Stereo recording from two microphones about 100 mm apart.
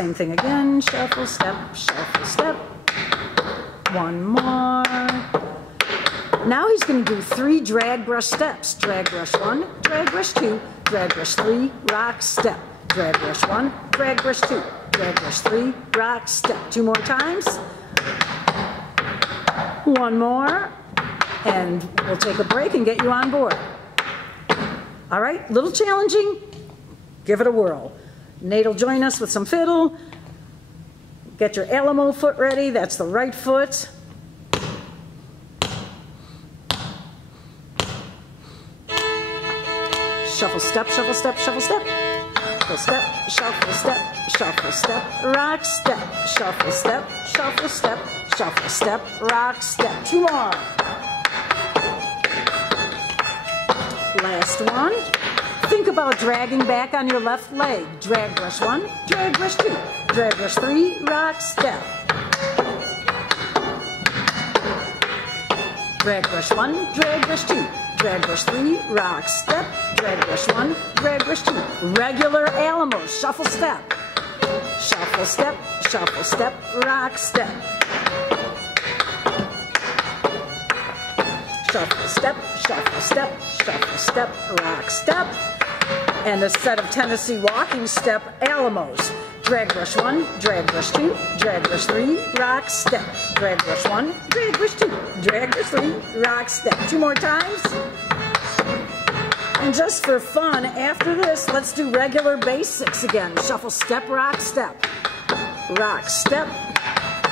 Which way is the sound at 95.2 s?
Centre (ahead or behind).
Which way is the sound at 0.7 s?
15° left (ahead or behind).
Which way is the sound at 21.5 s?
15° left (ahead or behind).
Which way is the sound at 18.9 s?
Centre (ahead or behind).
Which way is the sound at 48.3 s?
5° left (ahead or behind).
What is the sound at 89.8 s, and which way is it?
Speech, 5° left (ahead or behind).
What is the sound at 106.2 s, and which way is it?
Chopping, 5° left (ahead or behind).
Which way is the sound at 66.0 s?
5° left (ahead or behind).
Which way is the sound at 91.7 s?
10° left (ahead or behind).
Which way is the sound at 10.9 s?
Centre (ahead or behind).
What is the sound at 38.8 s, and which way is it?
Violin, 20° right (ahead or behind).